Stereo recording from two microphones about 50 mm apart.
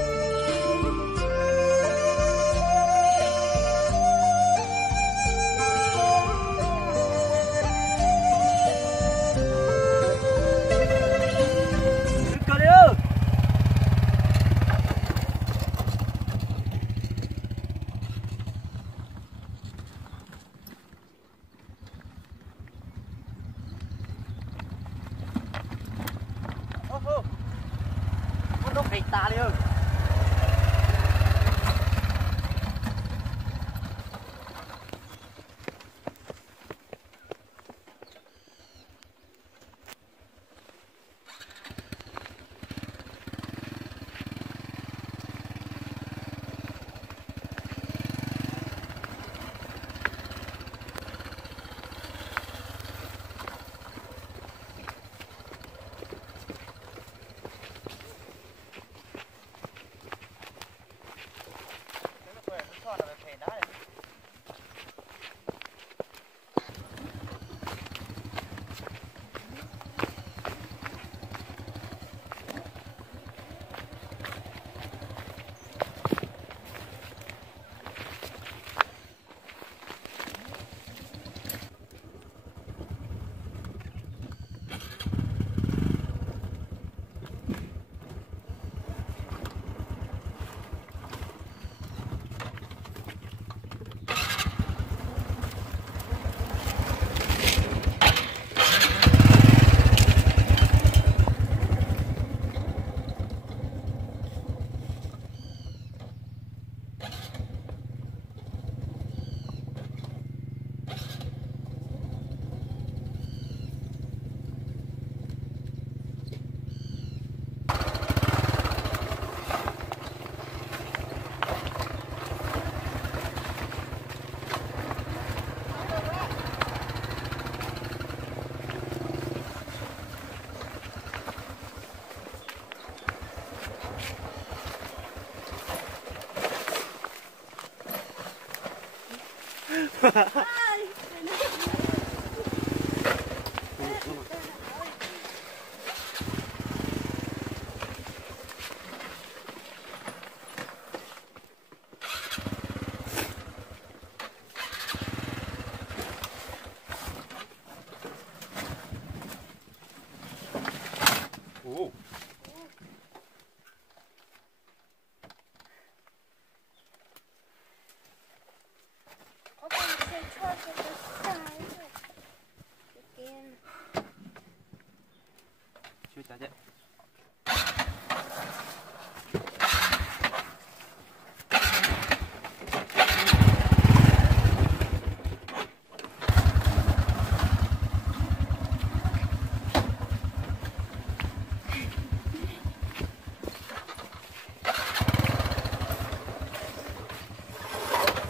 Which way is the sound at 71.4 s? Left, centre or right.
Centre.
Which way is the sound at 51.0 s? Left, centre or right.
Centre.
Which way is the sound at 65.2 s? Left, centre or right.
Centre.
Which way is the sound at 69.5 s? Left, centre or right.
Centre.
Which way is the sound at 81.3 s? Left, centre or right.
Left.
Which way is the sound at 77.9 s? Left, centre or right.
Centre.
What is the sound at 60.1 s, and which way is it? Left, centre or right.
Horse, centre.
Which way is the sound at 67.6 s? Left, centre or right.
Centre.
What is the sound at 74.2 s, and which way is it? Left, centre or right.
Horse, centre.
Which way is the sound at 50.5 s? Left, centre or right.
Centre.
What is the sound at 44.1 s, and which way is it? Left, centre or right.
Vehicle, centre.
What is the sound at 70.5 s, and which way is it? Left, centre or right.
Clip-clop, centre.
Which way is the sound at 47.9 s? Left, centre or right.
Left.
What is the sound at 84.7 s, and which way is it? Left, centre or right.
Vehicle, left.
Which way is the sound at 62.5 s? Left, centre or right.
Centre.